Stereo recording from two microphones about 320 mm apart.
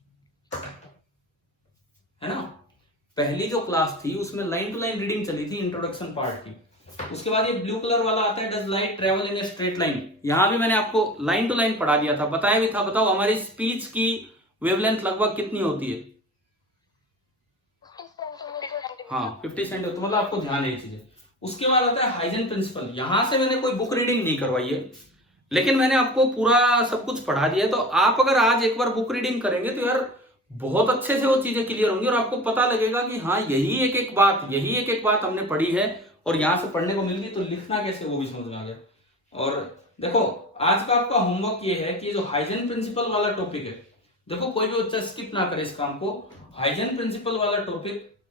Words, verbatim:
है ना। पहली जो क्लास थी उसमें लाइन टू लाइन रीडिंग चली थी इंट्रोडक्शन पार्ट की। उसके बाद ये ब्लू कलर वाला आता है, does light travel in a straight line. यहां भी मैंने आपको लाइन टू लाइन पढ़ा दिया था, बताया भी था। बताओ हमारी स्पीच की वेवलेंथ लगभग कितनी होती है? हाँ फिफ्टी सेंटीमीटर। तो मतलब आपको ध्यान है ये चीजें। उसके बाद आता है हाइजेन प्रिंसिपल। यहां से मैंने कोई बुक रीडिंग नहीं करवाई है, लेकिन मैंने आपको पूरा सब कुछ पढ़ा दिया है। तो आप अगर आज एक बार बुक रीडिंग करेंगे तो यार बहुत अच्छे से वो चीजें क्लियर होंगी और आपको पता लगेगा कि हाँ यही एक एक बात यही एक एक बात हमने पढ़ी है और यहां से पढ़ने को मिल गई, तो लिखना कैसे वो भी समझ में आ गया। और देखो आज का आपका होमवर्क ये है कि जो हाइजेन प्रिंसिपल वाला टॉपिक है, देखो कोई भी बच्चा स्किप ना करे इस काम को। हाइजेन प्रिंसिपल वाला टॉपिक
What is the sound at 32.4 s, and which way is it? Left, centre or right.
A man's voice, centre.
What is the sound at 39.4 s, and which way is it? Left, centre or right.
A man's voice, centre.